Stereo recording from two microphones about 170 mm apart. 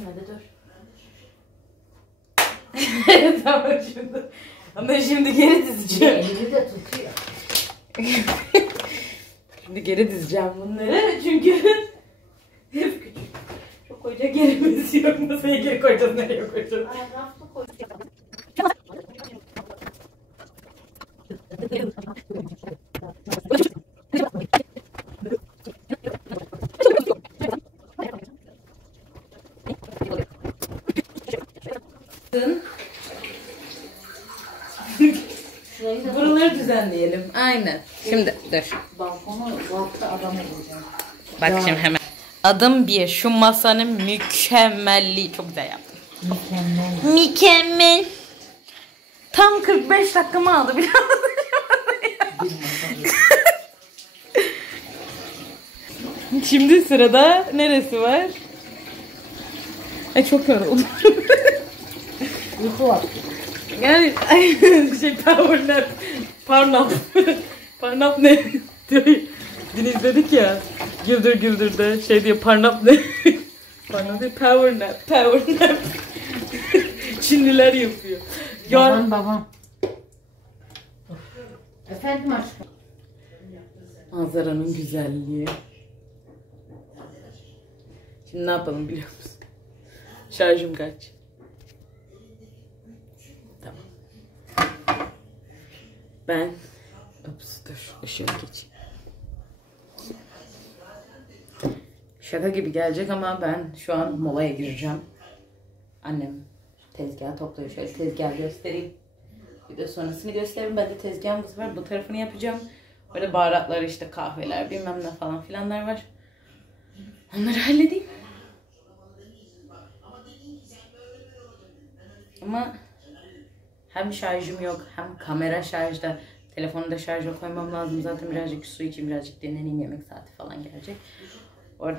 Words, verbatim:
Hadi dur. Tamam şimdi. Ama şimdi geri dizeceğim. Elini de tutuyor. Şimdi geri dizeceğim bunları çünkü hep küçük. Çok koyacak yerimiz yok. Masaya geri koyacağız, nereye koyacağız? Rafta koyacağız. Buraları düzenleyelim. Aynen. Şimdi dur. Balkona balkona adam edeceğim. Bak ya. Şimdi hemen. Adım bir. Şu masanın mükemmelliği. Çok güzel yaptım. Mükemmel. Mükemmel. Tam kırk beş dakikamı aldı biraz. Şimdi sırada neresi var? E çok yoruldum. Uyku var. Yani şey power nap. Power nap. Power nap ne? Dün izledik ya. Güldür Güldür'de şey diyor power nap ne? Power nap değil, power nap. Power nap. Çinliler yapıyor. Babam babam. Efendim aşkım. Manzaranın güzelliği. Şimdi ne yapalım biliyor musun? Şarjım kaç? Tamam. Ben... Ups, dur. Işığı geçeyim. Şaka gibi gelecek ama ben şu an molaya gireceğim. Annem tezgahı topluyor. Şöyle tezgahı göstereyim. Bir de sonrasını göstereyim. Ben de tezgahım bu var. Bu tarafını yapacağım. Böyle baharatlar, işte kahveler, bilmem ne falan filanlar var. Onları halledeyim. Ama hem şarjım yok, hem kamera şarjda. Telefonu da şarja koymam lazım. Zaten birazcık su içeyim, birazcık dinleneyim. Yemek saati falan gelecek. Orada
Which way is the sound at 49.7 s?
20° right (ahead or behind).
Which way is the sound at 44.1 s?
5° right (ahead or behind).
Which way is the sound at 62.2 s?
5° left (ahead or behind).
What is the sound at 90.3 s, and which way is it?
Speech, 5° left (ahead or behind).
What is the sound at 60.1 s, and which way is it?
A woman's voice, 20° left (ahead or behind).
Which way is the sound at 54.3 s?
5° left (ahead or behind).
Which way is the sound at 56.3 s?
5° left (ahead or behind).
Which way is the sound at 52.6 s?
5° left (ahead or behind).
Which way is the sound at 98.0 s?
25° left (ahead or behind).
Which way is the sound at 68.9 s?
10° left (ahead or behind).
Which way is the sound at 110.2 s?
30° right (ahead or behind).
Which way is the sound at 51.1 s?
10° right (ahead or behind).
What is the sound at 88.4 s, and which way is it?
Speech, 15° left (ahead or behind).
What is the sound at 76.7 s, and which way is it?
Speech, 10° left (ahead or behind).